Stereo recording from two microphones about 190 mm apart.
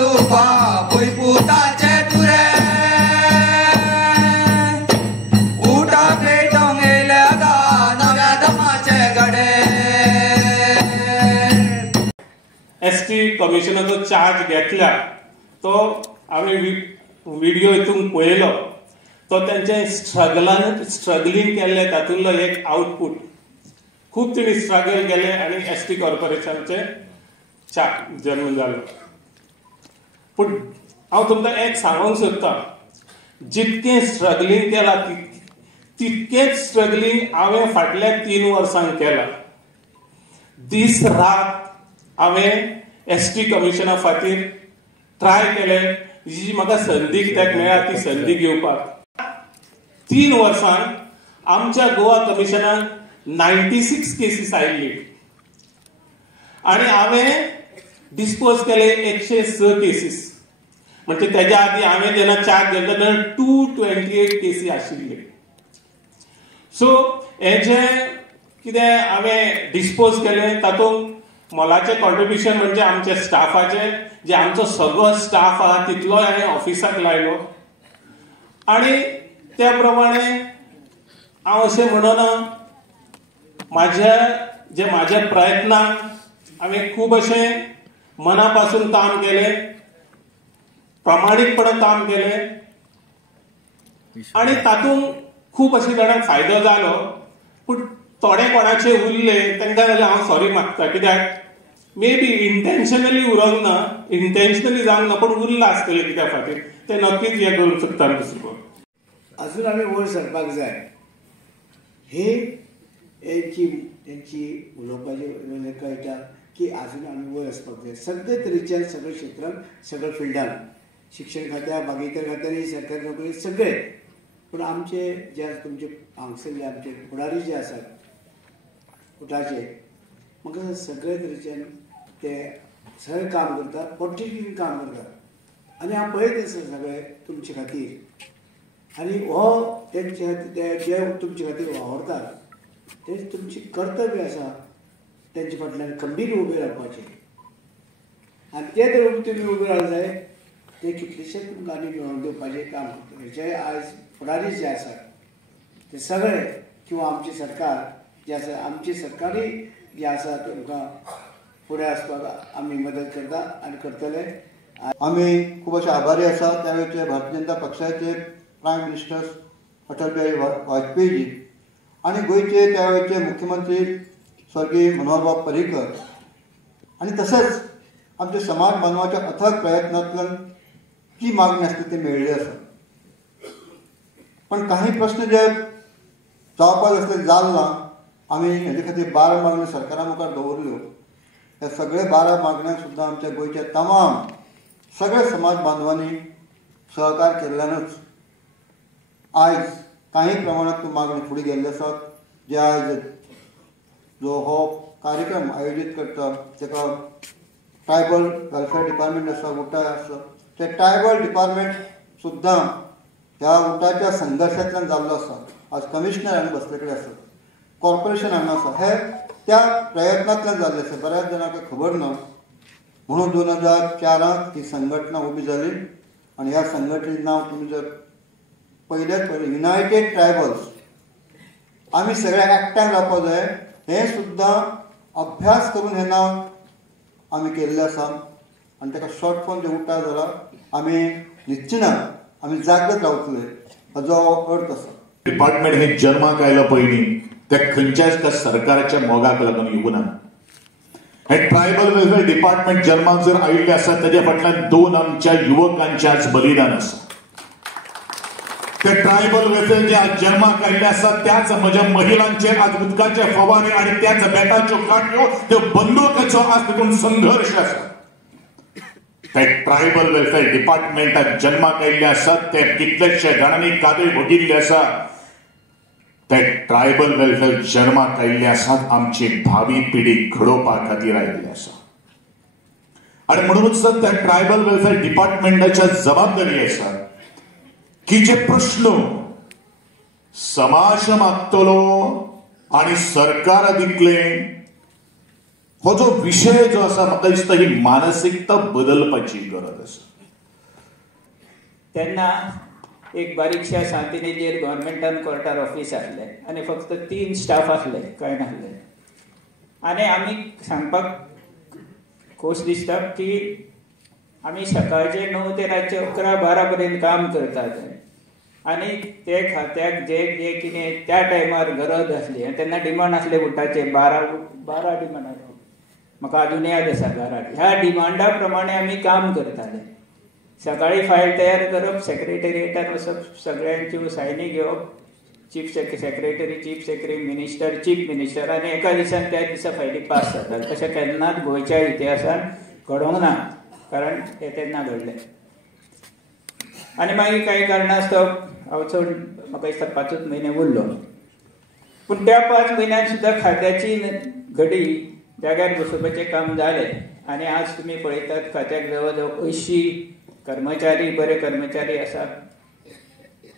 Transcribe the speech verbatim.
S T कमिशनाचो charge घेतला तो आमी व्हिडिओ हितून पळयलो तो तेंचे स्ट्रगलान स्ट्रगलिंग केल्ले तातूंतलो एक आउटपूट खूब तेणी स्ट्रगल केले आनी एस टी कॉर्पोरेशनाचे चा जन्म जालो. पूण हांव तुमकां एक सांगूंक सोदतां जितकें स्ट्रगलिंग केलां तितकेंच स्ट्रगलिंग हांवें फाटल्या तीन वर्सांक केलां. दीस रात हांवें एस टी कमिशना खातीर ट्राय केलें जी म्हाका संदी कित्याक मेळ्ळा ती संदी घेवपाक. तीन वर्सांक आमच्या गोवा कमिशनान नायन्टी सिक्स केसीस आयिल्ली आनी हांवें डिस्पोज केले एकशे स केसीस. म्हणजे तेज्या आदी हांवें जेन्ना चार्ज घेतलो तेन्ना टू ट्वेंटी एट केसी आशिल्ले. सो हे जे कितें हांवें डिस्पोज केलें तातूंत मोलाचें कॉन्ट्रिब्युशन म्हणजे आमच्या स्टाफाचे जे आमचो सगळो स्टाफ आहा तितलोय हांवें ऑफिसाक लायलो आनी त्या प्रमाणे हांव अशें म्हणना म्हाज्या जे म्हाज्या प्रयत्नाक हांवें खूब अशें मना पासून काम केलें, प्रामाणीकपणान काम केलें आनी तातूंत खूब अशें जाणांक फायदो जालो. पूण थोडे कोणाचे उरले तांकां जाल्यार हांव सॉरी मागता कित्याक मे बी इंटेन्शनली उरोंक ना, इंटेन्शनली जावंक ना पूण उरला आसतलें कित्या खातीर ते नक्कीच हें करूंक शकता. दुसरो अजून आमी वयर सरपाक जाय. हे हेंची हेंची उलोवपाचें कळटा की अजून आमी वयर वचपाक जाय सगळे तरेच्या सगळ्या क्षेत्रांत सगळ्या फिल्डान शिक्षण खात्या बाकीच्या खात्यांनी सरकारी नोकरी सगळे. पूण आमचे जे तुमचे हांगसरले आमचे फुडारी जे आसात फुटाचे म्हाका सगळे तरेच्यान ते सगळें काम करता, पॉलिटिकली काम करता आनी हांव पळयत आसा सगळे तुमचे खातीर आनी हो तेंचे खातीर जे तुमचे खातीर वावरतात ते तुमचे कर्तव्य आसा तेंचे फाटल्यान खंबीर उबे रावपाचें आनी ते जर तुमी उबे रावले जाय ते कितलेशेच तुमकां आनी मेळोवन दिवपाचें काम करता. जे आयज फुडारी जे आसात ते सगळे किंवा आमचे सरकार जे आसा आमचे सरकारी जे आसा तुमकां फुडें आसपाक आमी मदत करता आनी करतले. आमी खूब अशे आभारी आसा त्या वेळचे भारतीय जनता पक्षाचे प्रायम मिनिस्टर अटल बिहारी वाजपेयीजी आनी गोंयचे त्या वेळचे मुख्यमंत्री स्वर्गीय मनोहरबाब पर्रीकर आनी तशेंच आमचे समाज बांदवाच्या अथक प्रयत्नांतल्यान जी मागणी आसली ती मेळ्ळी आसा. पण काही प्रश्न जे जावपाक आसले जाल ना आमी हेजे खातीर बारा मागण्यो सरकारा मुखार दवरल्यो. ह्या सगळे बारा मागण्यांक सुद्दां आमच्या गोंयच्या तमाम सगळे समाज बांदवांनी सहकार केल्ल्यानूच आयज काही प्रमाणात मागणी फुडें गेल्ले आसात जे आयज जो हो कार्यक्रम आयोजीत करता ताका ट्रायबल वेलफेअर डिपार्टमेंट आसा उटाय आसा ते ट्रायबल डिपार्टमेंट सुद्दां ह्या उटाच्या संघर्शांतल्यान जाल्लो आसा. आज कमिशनर हांगा बसले कडेन आसा, कॉर्पोरेशन हांगा आसा, हे त्या प्रयत्नांतल्यान जाल्ले आसा. बऱ्याच जाणांक खबर ना म्हणून दोन हजार चारांत ही संघटना उबी जाली आनी ह्या संघटनेचें नांव तुमी जर पयलेच पयलें युनायटेड ट्रायबल्स. आमी सगळे एकठांय रावपाक जाय हें सुद्दां अभ्यास करून हें नांव आमी केल्लें आसा आनी ताका शॉर्ट फॉर्म जे उठाव जाला आमी निश्चिना आमी जागृत रावतले हाजो अर्थ आसा. डिपार्टमेंट हे जन्माक आयलो पयलीं ते खंयच्याच सरकाराच्या मोगाक लागून येवना. हे ट्रायबल वेलफेअर डिपार्टमेंट जन्माक जर आयिल्ले आसा ताच्या फाटल्यान दोन आमच्या युवकांचें आज बलिदान आसा. ते ट्रायबल वेलफेअर जे आज जन्माक आयिल्ले आसा त्याच म्हज्या महिलांचे आज उदकाचे फवारे आनी त्याच बेताच्यो काट्यो त्यो बंदुकेचो आज तितून संघर्ष आसा. ते ट्रायबल वेलफेअर डिपार्टमेंटात जन्माक आयिल्ले आसात ते कितलेशे जाणांनी कादय भोगिल्ली आसा. ते ट्रायबल वेलफेअर जन्माक आयिल्ले आसात आमची भावी पिढी घडोवपा खातीर आयिल्ले आसा आनी म्हणूनच त्या ट्रायबल वेलफेअर डिपार्टमेंटाच्या जबाबदारी आसा की जे प्रश्न समाज मागतलो आनी सरकार दितले हो जो विषय जो आसा म्हाका दिसता ही मानसिकता बदलपाची गरज आसा. तेन्ना एक बारीकशा शांतिनेजेर गव्हर्मेंटान कोर्टार ऑफिस आसलें आनी फक्त तीन स्टाफ आसले, कांय नासले. आनी आमी सांगपाक खोस दिसता की आमी सकाळचे णव ते रातचे अकरा बारा पर्यंत काम करतात आनी ते खात्याक जे जे कितें त्या टायमार गरज आसली आनी तेन्ना डिमांड आसले उठाचे बारा बारा डिमांड आसले. म्हाका अजून याद आसा बारा. ह्या डिमांडा प्रमाणे आमी काम करताले. सकाळी फायल तयार करप, सेक्रेटरिएटान वचप, सगळ्यांच्यो सायनी घेवप, chief secretary, chief secretary, minister, chief minister आनी एका दिसान त्या दिसा फायली पास जातात. तशें केन्नाच गोंयच्या इतिहासांत घडोवंक ना कारण हें तेन्ना घडलें. आनी मागीर कांय कारणास्तव हांव चड म्हाका दिसता पांचूच म्हयने उरलो. पूण त्या पांच म्हयन्यान सुद्दां खात्याची घडी जाग्यार बसोवपाचें काम जालें आनी आज तुमी पळयतात खात्याक जवळ जवळ अंयशीं कर्मचारी बरे कर्मचारी आसात.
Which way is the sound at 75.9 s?
35° left (ahead or behind).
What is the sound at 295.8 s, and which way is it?
A man's voice, 35° left (ahead or behind).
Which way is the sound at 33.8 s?
35° left (ahead or behind).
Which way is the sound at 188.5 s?
30° left (ahead or behind).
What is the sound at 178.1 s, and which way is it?
A man's voice, 35° left (ahead or behind).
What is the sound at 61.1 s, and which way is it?
Speech, 35° left (ahead or behind).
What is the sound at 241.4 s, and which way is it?
Speech, 30° left (ahead or behind).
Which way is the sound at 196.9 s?
30° left (ahead or behind).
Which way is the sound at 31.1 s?
35° left (ahead or behind).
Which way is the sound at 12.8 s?
35° left (ahead or behind).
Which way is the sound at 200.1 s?
35° left (ahead or behind).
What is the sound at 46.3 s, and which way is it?
Speech, 35° left (ahead or behind).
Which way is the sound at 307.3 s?
35° left (ahead or behind).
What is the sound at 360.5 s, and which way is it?
A man's voice, 35° left (ahead or behind).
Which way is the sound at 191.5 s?
35° left (ahead or behind).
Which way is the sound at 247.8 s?
35° left (ahead or behind).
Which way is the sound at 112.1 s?
35° left (ahead or behind).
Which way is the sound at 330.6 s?
35° left (ahead or behind).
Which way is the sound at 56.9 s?
35° left (ahead or behind).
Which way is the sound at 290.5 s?
35° left (ahead or behind).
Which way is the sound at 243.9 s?
30° left (ahead or behind).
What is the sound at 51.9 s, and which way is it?
Speech, 35° left (ahead or behind).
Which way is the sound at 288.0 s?
35° left (ahead or behind).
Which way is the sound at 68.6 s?
35° left (ahead or behind).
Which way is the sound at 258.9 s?
35° left (ahead or behind).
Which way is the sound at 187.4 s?
15° left (ahead or behind).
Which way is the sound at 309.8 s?
35° left (ahead or behind).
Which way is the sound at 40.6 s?
35° left (ahead or behind).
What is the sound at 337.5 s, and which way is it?
A man's voice, 35° left (ahead or behind).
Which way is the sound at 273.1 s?
35° left (ahead or behind).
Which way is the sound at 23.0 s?
35° left (ahead or behind).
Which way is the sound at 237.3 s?
35° left (ahead or behind).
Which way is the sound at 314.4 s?
40° left (ahead or behind).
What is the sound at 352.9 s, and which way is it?
A man's voice, 35° left (ahead or behind).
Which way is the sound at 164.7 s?
35° left (ahead or behind).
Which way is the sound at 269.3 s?
35° left (ahead or behind).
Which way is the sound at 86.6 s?
35° left (ahead or behind).